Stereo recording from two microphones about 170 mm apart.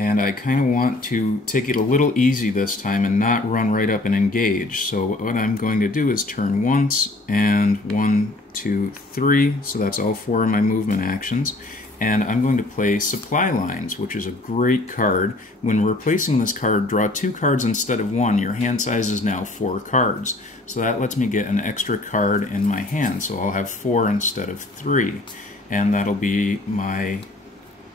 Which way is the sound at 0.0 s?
55° left (ahead or behind).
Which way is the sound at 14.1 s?
50° left (ahead or behind).